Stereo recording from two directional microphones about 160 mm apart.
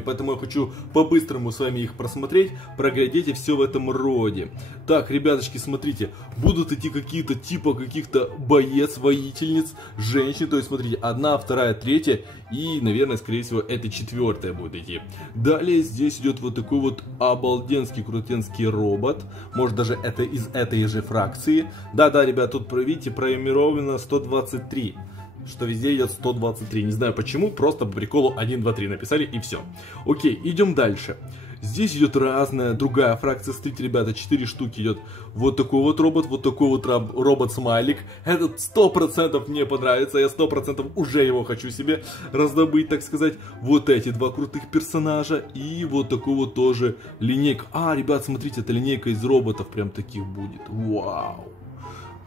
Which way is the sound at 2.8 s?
45° left (ahead or behind).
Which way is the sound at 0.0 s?
25° left (ahead or behind).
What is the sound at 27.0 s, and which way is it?
Speech, 50° left (ahead or behind).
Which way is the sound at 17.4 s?
45° left (ahead or behind).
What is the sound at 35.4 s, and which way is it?
A man's voice, 45° left (ahead or behind).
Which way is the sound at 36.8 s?
25° left (ahead or behind).